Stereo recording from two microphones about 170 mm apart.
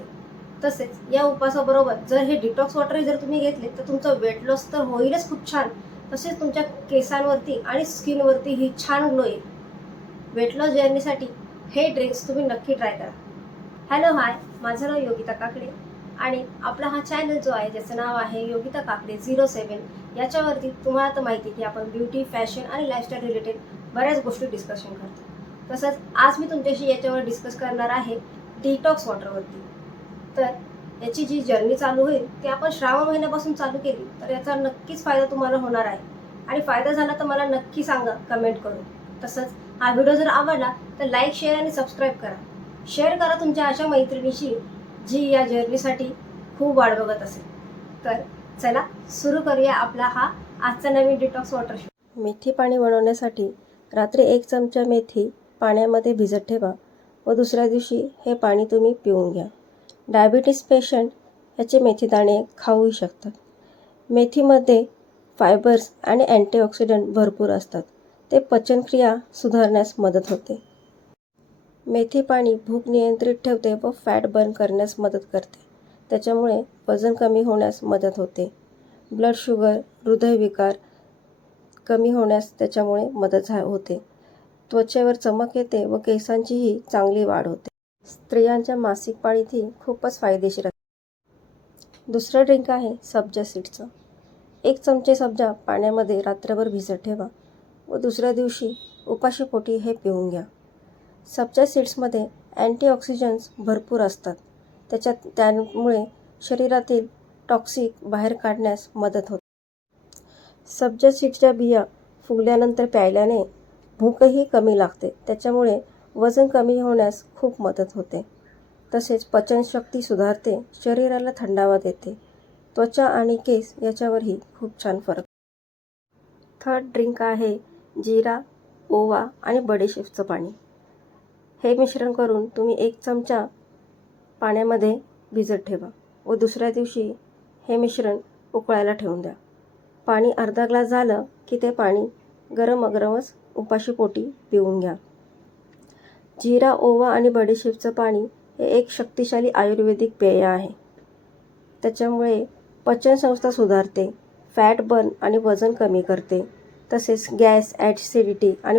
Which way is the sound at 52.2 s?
20° left (ahead or behind).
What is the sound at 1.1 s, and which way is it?
A woman's voice, centre (ahead or behind).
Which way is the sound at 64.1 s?
20° left (ahead or behind).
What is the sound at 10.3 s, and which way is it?
A woman's voice, centre (ahead or behind).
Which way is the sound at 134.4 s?
50° left (ahead or behind).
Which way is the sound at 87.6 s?
20° left (ahead or behind).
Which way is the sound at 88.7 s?
5° right (ahead or behind).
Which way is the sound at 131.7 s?
10° left (ahead or behind).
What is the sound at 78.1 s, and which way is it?
Speech, 25° left (ahead or behind).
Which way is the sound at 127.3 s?
10° left (ahead or behind).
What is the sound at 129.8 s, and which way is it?
A woman's voice, 10° left (ahead or behind).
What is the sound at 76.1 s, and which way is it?
Speech, 20° left (ahead or behind).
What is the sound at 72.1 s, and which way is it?
Speech, 25° left (ahead or behind).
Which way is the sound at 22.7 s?
Centre (ahead or behind).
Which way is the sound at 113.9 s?
15° left (ahead or behind).